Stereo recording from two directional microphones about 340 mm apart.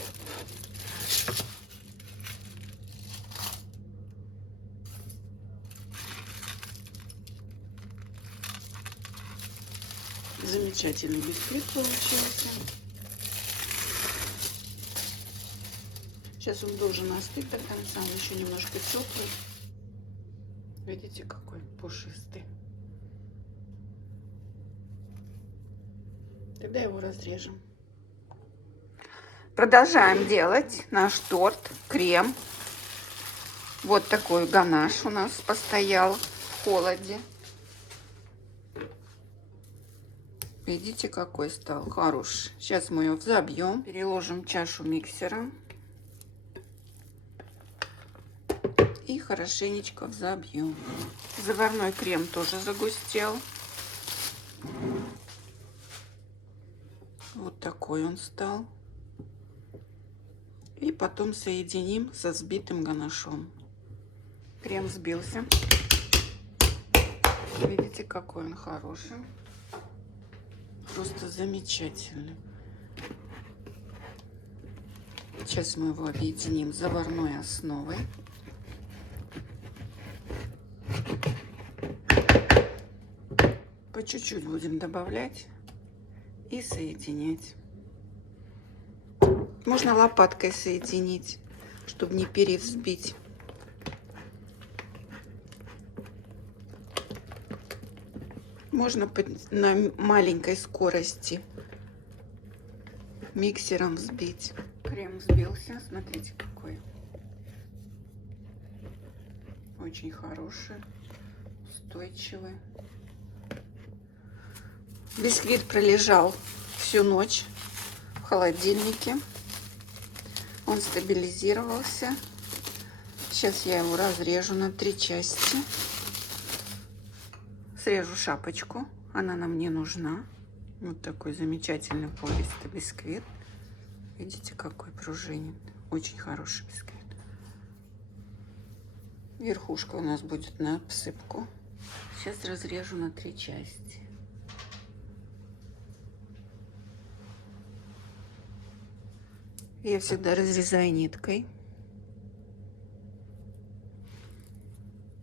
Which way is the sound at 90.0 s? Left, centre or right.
Left.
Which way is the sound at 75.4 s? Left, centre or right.
Centre.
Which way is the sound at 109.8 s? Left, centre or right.
Centre.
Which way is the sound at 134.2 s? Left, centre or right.
Centre.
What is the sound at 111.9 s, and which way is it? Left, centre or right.
A woman's voice, centre.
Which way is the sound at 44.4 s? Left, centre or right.
Centre.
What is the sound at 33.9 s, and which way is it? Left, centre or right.
Speech, centre.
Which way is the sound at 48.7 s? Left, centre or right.
Centre.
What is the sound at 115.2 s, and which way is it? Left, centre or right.
A woman's voice, centre.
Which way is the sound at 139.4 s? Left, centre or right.
Centre.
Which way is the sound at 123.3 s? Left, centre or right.
Centre.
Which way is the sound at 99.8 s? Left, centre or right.
Left.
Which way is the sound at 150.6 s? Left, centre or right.
Left.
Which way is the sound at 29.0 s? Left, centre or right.
Centre.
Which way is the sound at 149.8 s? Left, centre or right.
Centre.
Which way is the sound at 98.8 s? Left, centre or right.
Left.